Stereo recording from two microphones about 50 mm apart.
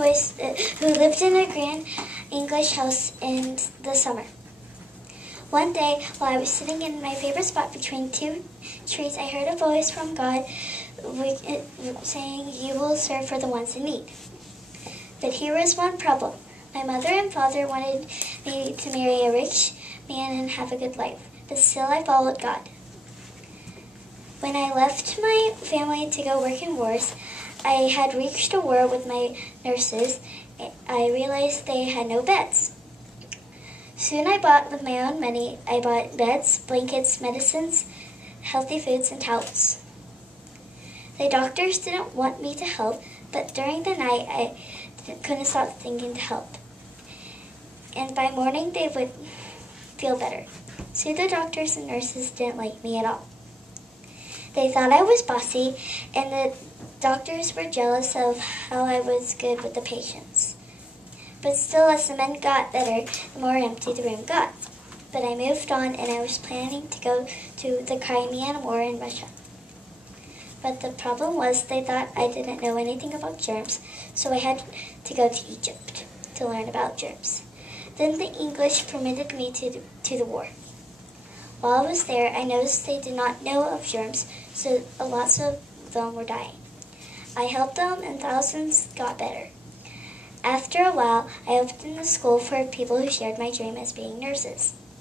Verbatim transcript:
who lived in a grand English house in the summer. One day, while I was sitting in my favorite spot between two trees, I heard a voice from God saying, "You will serve for the ones in need." But here was one problem. My mother and father wanted me to marry a rich man and have a good life, but still I followed God. When I left my family to go work in wars, I had reached a war with my nurses. I realized they had no beds. Soon I bought with my own money. I bought beds, blankets, medicines, healthy foods, and towels. The doctors didn't want me to help, but during the night I couldn't stop thinking to help. And by morning they would feel better. So the doctors and nurses didn't like me at all. They thought I was bossy, and the doctors were jealous of how I was good with the patients. But still, as the men got better, the more empty the room got. But I moved on, and I was planning to go to the Crimean War in Russia. But the problem was they thought I didn't know anything about germs, so I had to go to Egypt to learn about germs. Then the English permitted me to, to the war. While I was there, I noticed they did not know of germs, so lots of them were dying. I helped them, and thousands got better. After a while, I opened a school for people who shared my dream as being nurses.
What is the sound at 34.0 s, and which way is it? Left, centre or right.
A woman's voice, right.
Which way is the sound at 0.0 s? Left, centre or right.
Right.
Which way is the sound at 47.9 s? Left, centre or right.
Right.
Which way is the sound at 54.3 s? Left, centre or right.
Right.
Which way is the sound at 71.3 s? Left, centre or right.
Right.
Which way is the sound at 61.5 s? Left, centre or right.
Right.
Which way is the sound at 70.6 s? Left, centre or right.
Right.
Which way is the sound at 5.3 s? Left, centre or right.
Right.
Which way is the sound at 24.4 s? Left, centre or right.
Right.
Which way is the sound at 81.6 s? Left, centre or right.
Right.